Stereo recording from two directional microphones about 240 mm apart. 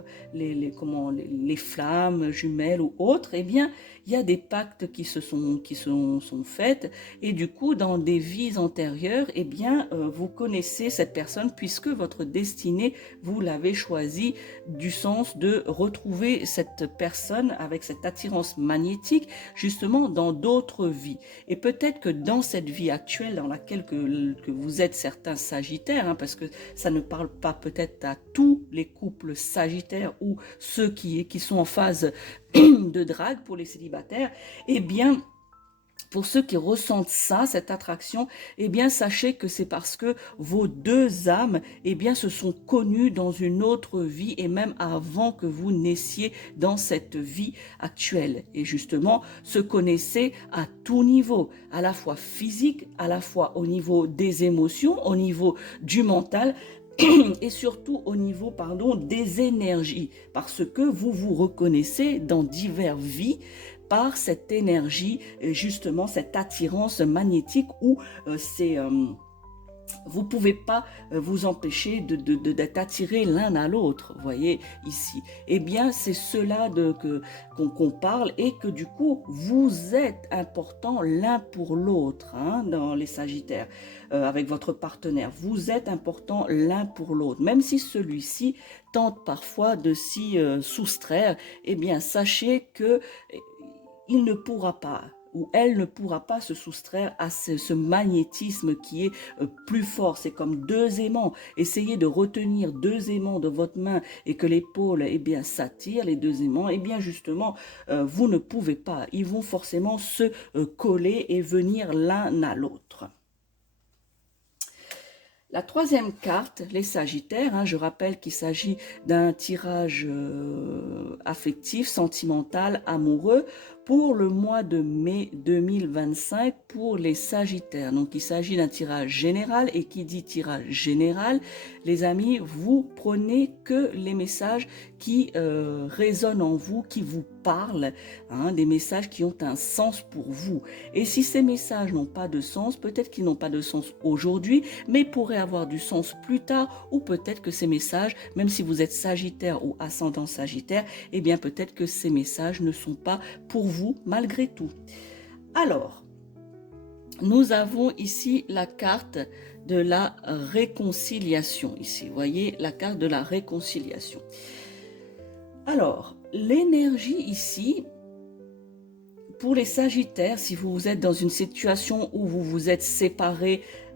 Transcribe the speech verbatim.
les, les, comment, les, les flammes jumelles ou autres, eh bien, il y a des pactes qui se sont, qui sont, sont faits, et du coup, dans des vies antérieures, eh bien, euh, vous connaissez cette personne puisque votre destinée, vous l'avez choisie, du sens de retrouver cette personne avec cette attirance magnétique, justement, dans d'autres vies. Et peut-être que dans cette vie actuelle dans laquelle que, que vous êtes certains sagittaires, hein, parce que ça ne parle pas peut-être à tous les couples sagittaires ou ceux qui, qui sont en phase de drague pour les célibataires, eh bien, pour ceux qui ressentent ça, cette attraction, eh bien, sachez que c'est parce que vos deux âmes, eh bien, se sont connues dans une autre vie et même avant que vous naissiez dans cette vie actuelle. Et justement, se connaissaient à tout niveau, à la fois physique, à la fois au niveau des émotions, au niveau du mental, et surtout au niveau, pardon, des énergies, parce que vous vous reconnaissez dans diverses vies par cette énergie, justement cette attirance magnétique où euh, c'est... Euh, vous ne pouvez pas vous empêcher de, de, de, d'être attirés l'un à l'autre, voyez, ici. Eh bien, c'est cela de, que, qu'on, qu'on parle et que du coup, vous êtes importants l'un pour l'autre, hein, dans les Sagittaires, euh, avec votre partenaire. Vous êtes importants l'un pour l'autre. Même si celui-ci tente parfois de s'y euh, soustraire, eh bien, sachez que il ne pourra pas, ou elle ne pourra pas se soustraire à ce, ce magnétisme qui est euh, plus fort. C'est comme deux aimants. Essayez de retenir deux aimants de votre main et que l'épaule, eh bien, s'attire, les deux aimants, eh bien, justement, euh, vous ne pouvez pas. Ils vont forcément se euh, coller et venir l'un à l'autre. La troisième carte, les Sagittaires, hein, je rappelle qu'il s'agit d'un tirage euh, affectif, sentimental, amoureux pour le mois de mai deux mille vingt-cinq pour les Sagittaires. Donc il s'agit d'un tirage général et qui dit tirage général, les amis, vous prenez que les messages qui euh, résonnent en vous, qui vous parlent, hein, des messages qui ont un sens pour vous. Et si ces messages n'ont pas de sens, peut-être qu'ils n'ont pas de sens aujourd'hui, mais pourraient avoir du sens plus tard, ou peut-être que ces messages, même si vous êtes Sagittaire ou ascendant Sagittaire, eh bien peut-être que ces messages ne sont pas pour vous malgré tout. Alors, nous avons ici la carte de la réconciliation. Ici, vous voyez la carte de la réconciliation. Alors, l'énergie ici, pour les Sagittaires, si vous êtes dans une situation où vous vous êtes séparés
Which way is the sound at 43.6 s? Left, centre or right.
Left.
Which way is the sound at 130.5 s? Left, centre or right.
Left.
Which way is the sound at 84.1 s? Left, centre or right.
Left.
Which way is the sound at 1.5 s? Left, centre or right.
Left.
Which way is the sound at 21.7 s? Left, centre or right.
Left.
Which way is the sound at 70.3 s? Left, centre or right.
Left.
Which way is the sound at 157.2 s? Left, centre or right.
Left.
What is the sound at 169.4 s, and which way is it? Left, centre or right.
Speech, left.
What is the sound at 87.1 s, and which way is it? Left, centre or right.
Speech, left.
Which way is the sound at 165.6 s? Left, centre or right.
Left.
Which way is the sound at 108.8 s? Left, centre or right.
Left.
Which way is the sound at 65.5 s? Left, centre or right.
Left.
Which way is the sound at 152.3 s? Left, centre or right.
Left.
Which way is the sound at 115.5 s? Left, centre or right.
Left.